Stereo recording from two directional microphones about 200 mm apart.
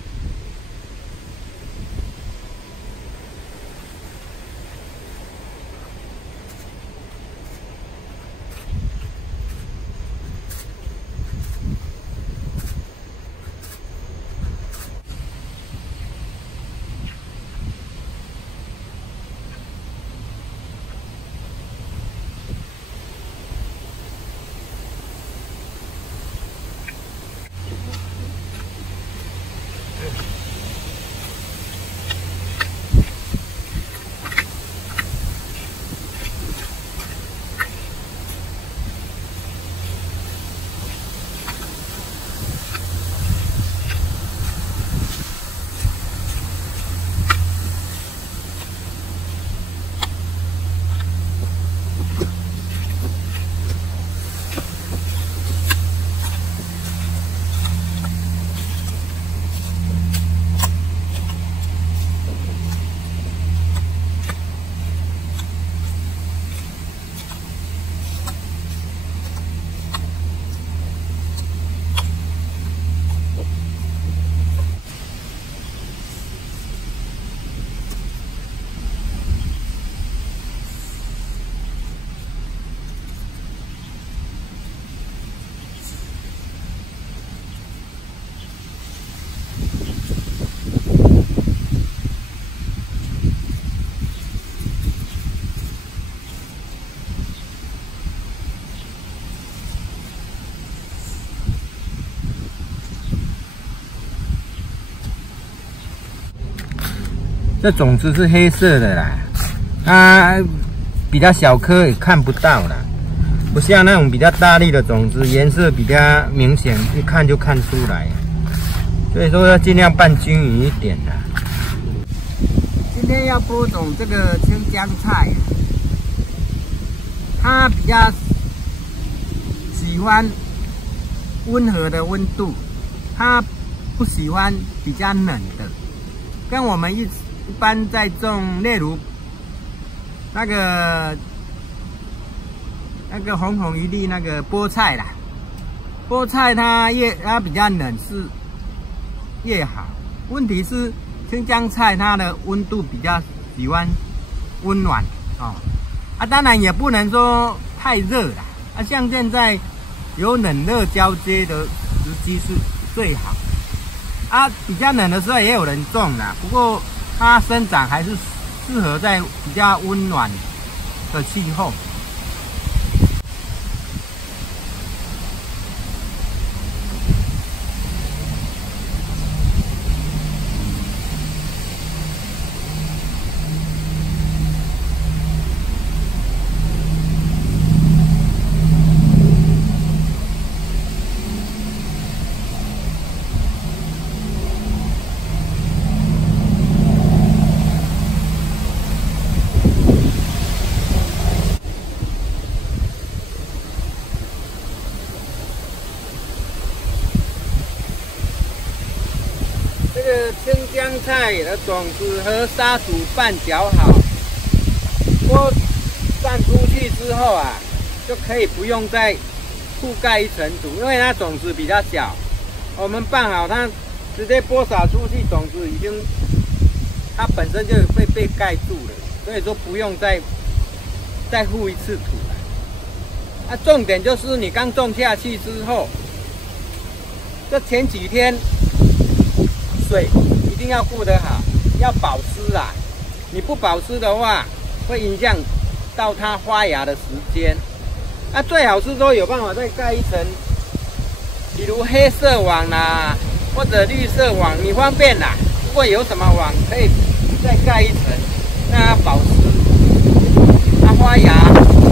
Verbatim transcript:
这种子是黑色的啦，它比较小颗，也看不到啦，不像那种比较大粒的种子，颜色比较明显，一看就看出来。所以说要尽量拌均匀一点啦。今天要播种这个青江菜，它比较喜欢温和的温度，它不喜欢比较冷的，跟我们一一般在种例如那个那个红红一粒那个菠菜啦，菠菜它越它比较冷是越好，问题是青江菜它的温度比较喜欢温暖哦，啊当然也不能说太热啦，啊像现在有冷热交接的时机是最好，啊比较冷的时候也有人种啦，不过它生长还是适合在比较温暖的气候。这个青江菜的种子和沙土拌搅好，播散出去之后啊，就可以不用再覆盖一层土，因为它种子比较小。我们拌好它，直接播撒出去，种子已经它本身就会被盖住了，所以说不用再再覆一次土了。啊，重点就是你刚种下去之后，这前几天。水一定要顾得好，要保湿啊！你不保湿的话，会影响到它发芽的时间。那最好是说有办法再盖一层，比如黑色网啦，或者绿色网，你方便啦。如果有什么网可以再盖一层，让它保湿，它发芽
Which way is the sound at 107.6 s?
10° left (ahead or behind).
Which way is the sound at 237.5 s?
Centre (ahead or behind).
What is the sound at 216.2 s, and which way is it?
Speech, centre (ahead or behind).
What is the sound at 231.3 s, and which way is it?
Speech, centre (ahead or behind).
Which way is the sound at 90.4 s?
20° right (ahead or behind).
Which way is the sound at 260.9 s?
Centre (ahead or behind).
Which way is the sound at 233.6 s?
Centre (ahead or behind).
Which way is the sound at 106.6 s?
5° right (ahead or behind).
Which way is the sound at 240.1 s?
5° right (ahead or behind).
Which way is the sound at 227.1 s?
Centre (ahead or behind).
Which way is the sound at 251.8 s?
Centre (ahead or behind).